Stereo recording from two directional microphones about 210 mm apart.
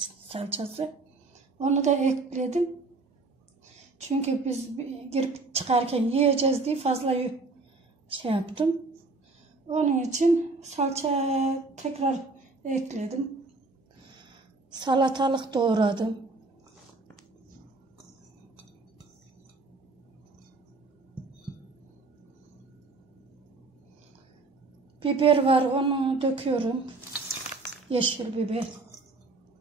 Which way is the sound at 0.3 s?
30° right (ahead or behind).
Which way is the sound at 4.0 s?
30° right (ahead or behind).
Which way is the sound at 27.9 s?
25° right (ahead or behind).